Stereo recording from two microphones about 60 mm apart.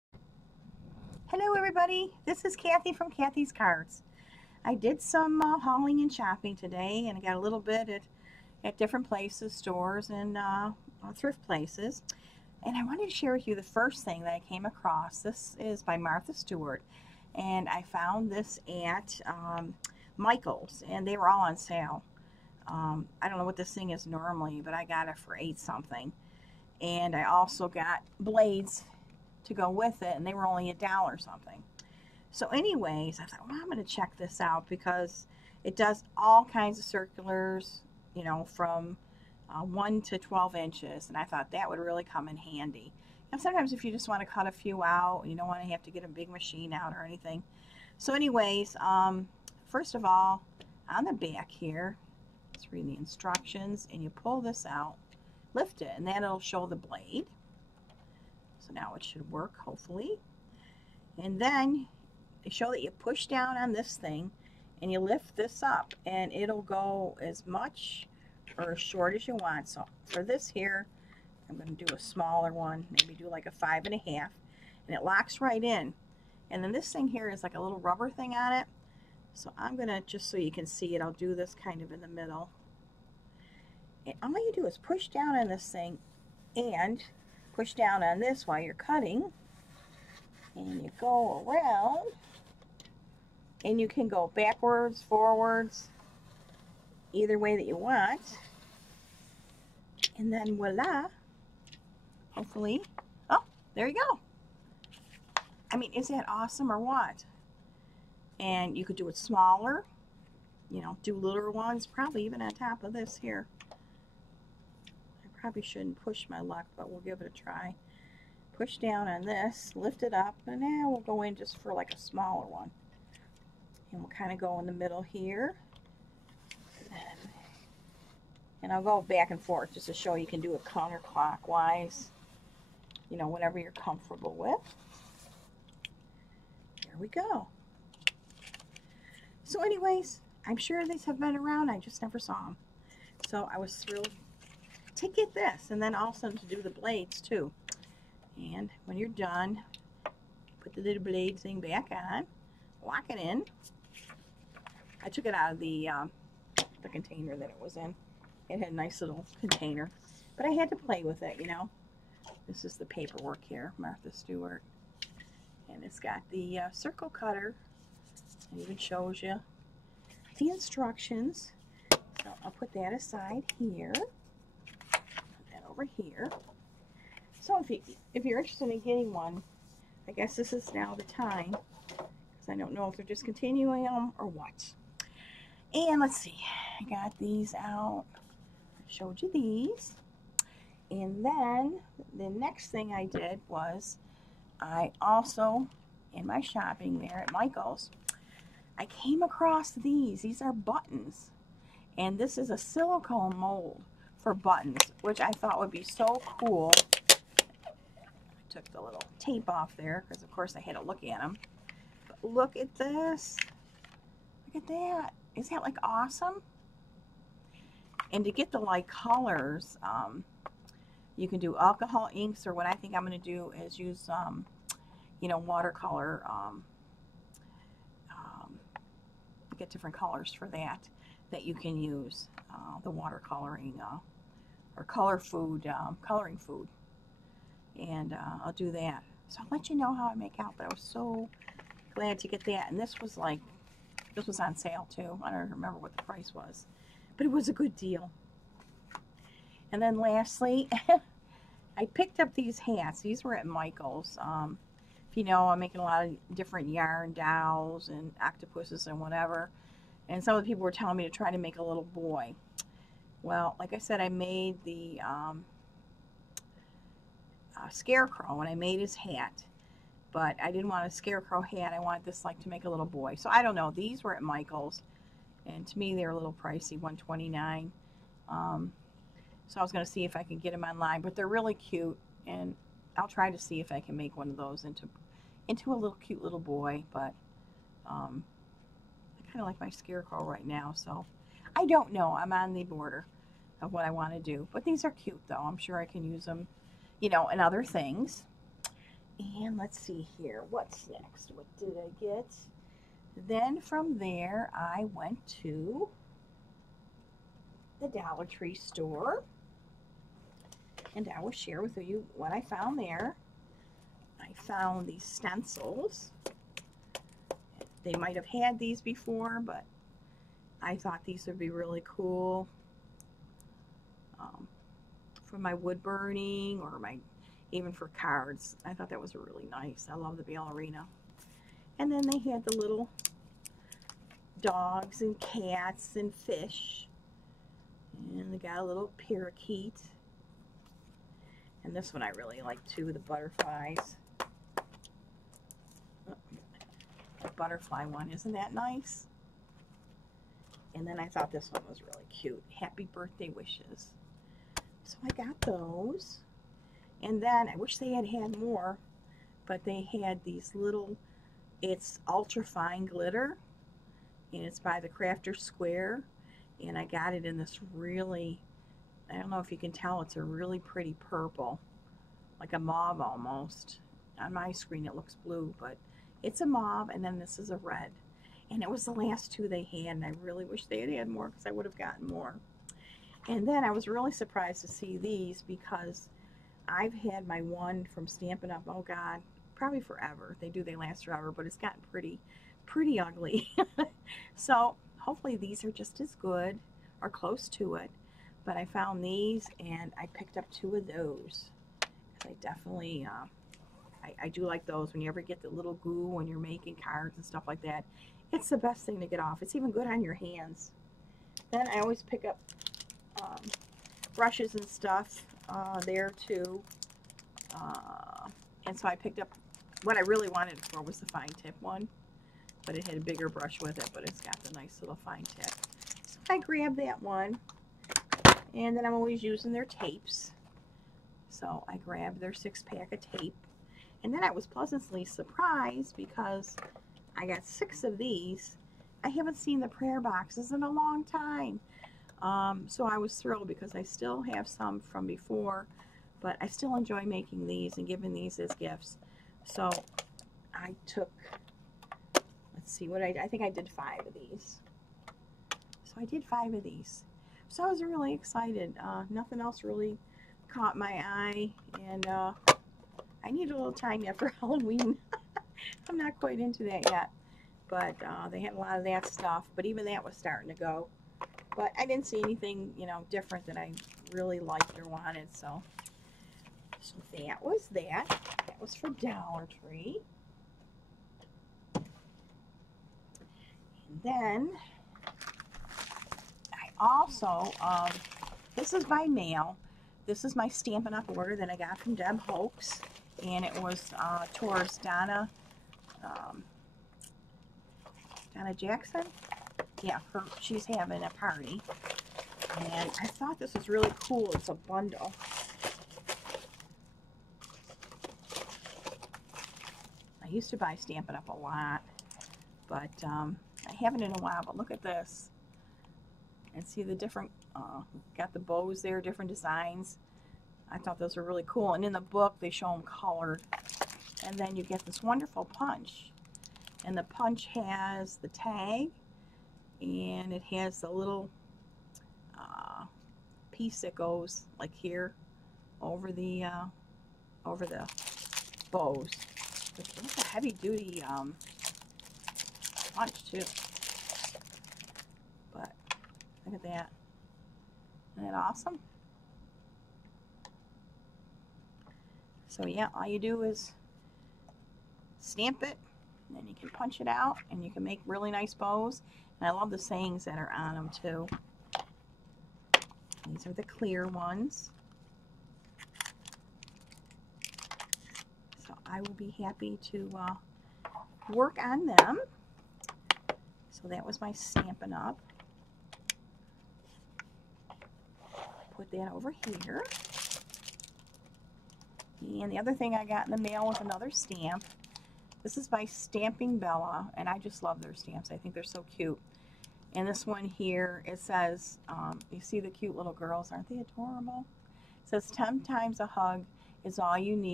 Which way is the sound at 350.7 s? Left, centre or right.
Centre.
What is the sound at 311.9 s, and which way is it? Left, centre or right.
Speech, centre.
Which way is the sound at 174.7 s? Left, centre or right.
Left.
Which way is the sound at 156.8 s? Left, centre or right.
Centre.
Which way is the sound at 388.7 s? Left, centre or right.
Centre.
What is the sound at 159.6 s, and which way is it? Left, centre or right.
Speech, centre.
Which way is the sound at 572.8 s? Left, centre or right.
Centre.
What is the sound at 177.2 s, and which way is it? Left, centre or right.
A woman's voice, left.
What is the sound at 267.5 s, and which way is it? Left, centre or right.
Speech, centre.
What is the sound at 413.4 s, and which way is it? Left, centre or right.
Speech, centre.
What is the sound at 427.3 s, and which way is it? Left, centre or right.
Computer keyboard, right.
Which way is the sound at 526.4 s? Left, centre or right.
Centre.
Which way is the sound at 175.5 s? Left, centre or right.
Centre.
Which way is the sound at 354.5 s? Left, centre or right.
Centre.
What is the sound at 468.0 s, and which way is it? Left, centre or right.
A woman's voice, centre.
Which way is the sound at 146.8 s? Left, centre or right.
Centre.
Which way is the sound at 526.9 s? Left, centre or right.
Centre.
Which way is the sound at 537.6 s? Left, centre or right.
Centre.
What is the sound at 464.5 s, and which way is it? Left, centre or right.
Speech, centre.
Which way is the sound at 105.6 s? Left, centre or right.
Centre.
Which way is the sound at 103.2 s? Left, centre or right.
Centre.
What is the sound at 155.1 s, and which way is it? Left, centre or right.
Arrow, centre.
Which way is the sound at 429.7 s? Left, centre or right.
Centre.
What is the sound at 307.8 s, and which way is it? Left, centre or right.
A woman's voice, left.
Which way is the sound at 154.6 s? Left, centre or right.
Centre.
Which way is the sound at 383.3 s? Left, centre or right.
Centre.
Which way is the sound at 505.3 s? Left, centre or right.
Left.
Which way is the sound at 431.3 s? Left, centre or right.
Centre.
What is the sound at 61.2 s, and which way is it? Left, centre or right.
Speech, centre.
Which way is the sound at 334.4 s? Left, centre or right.
Left.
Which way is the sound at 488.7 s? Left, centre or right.
Centre.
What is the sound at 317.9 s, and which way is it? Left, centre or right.
A woman's voice, centre.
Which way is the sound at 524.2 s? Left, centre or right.
Centre.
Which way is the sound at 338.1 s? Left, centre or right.
Centre.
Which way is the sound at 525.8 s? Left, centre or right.
Centre.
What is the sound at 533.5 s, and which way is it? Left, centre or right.
Speech, centre.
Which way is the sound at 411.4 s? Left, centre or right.
Right.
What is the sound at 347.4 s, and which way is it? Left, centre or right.
Speech, centre.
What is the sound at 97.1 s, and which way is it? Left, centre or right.
Speech, centre.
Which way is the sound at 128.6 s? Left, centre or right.
Centre.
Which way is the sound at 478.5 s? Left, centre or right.
Centre.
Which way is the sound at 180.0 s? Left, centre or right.
Left.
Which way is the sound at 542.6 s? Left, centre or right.
Centre.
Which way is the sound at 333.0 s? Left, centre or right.
Left.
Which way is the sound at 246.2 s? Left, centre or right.
Centre.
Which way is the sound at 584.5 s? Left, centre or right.
Centre.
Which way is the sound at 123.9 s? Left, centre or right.
Centre.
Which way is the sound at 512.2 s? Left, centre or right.
Centre.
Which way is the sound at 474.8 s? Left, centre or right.
Centre.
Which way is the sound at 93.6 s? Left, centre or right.
Centre.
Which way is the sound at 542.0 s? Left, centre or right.
Centre.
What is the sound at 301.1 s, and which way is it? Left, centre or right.
A woman's voice, left.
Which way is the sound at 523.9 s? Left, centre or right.
Left.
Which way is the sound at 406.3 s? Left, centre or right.
Centre.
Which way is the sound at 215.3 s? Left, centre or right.
Centre.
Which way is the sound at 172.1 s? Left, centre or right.
Left.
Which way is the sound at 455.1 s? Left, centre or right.
Centre.